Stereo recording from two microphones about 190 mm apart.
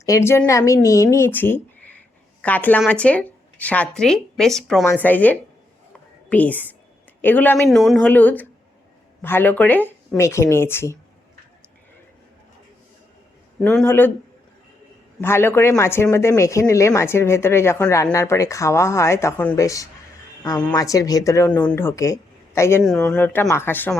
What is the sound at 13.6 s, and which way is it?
Speech, centre (ahead or behind).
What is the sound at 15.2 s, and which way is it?
Speech, 10° left (ahead or behind).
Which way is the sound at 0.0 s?
15° left (ahead or behind).